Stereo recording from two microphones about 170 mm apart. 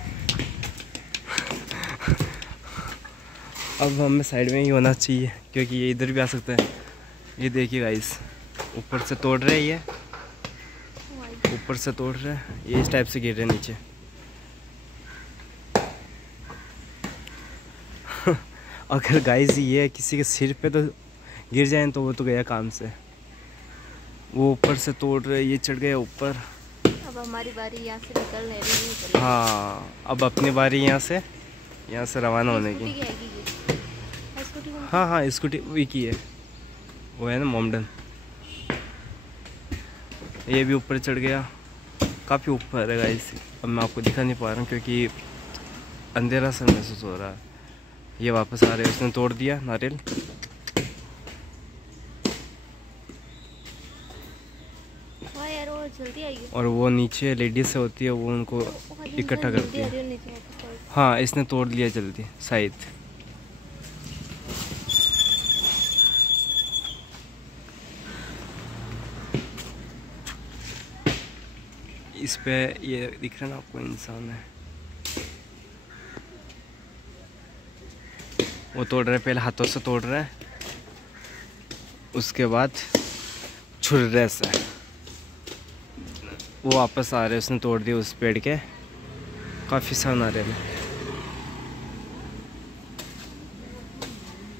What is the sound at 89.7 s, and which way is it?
Speech, centre (ahead or behind).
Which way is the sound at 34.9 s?
Centre (ahead or behind).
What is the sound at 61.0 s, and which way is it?
Speech, 10° left (ahead or behind).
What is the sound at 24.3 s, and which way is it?
Speech, 15° left (ahead or behind).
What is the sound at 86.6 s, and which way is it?
Speech, 5° right (ahead or behind).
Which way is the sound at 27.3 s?
15° right (ahead or behind).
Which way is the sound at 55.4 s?
45° right (ahead or behind).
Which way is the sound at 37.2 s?
5° right (ahead or behind).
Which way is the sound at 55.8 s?
40° right (ahead or behind).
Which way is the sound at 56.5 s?
10° left (ahead or behind).